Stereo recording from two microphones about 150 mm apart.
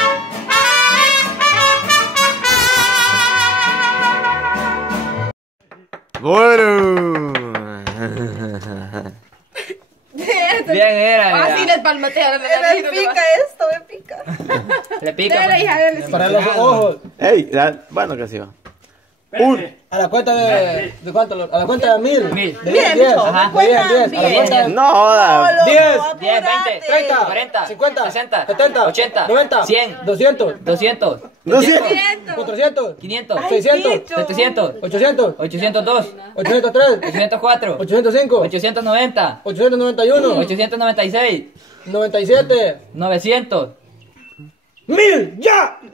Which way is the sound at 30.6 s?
45° right (ahead or behind).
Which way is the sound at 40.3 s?
40° right (ahead or behind).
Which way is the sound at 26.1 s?
50° right (ahead or behind).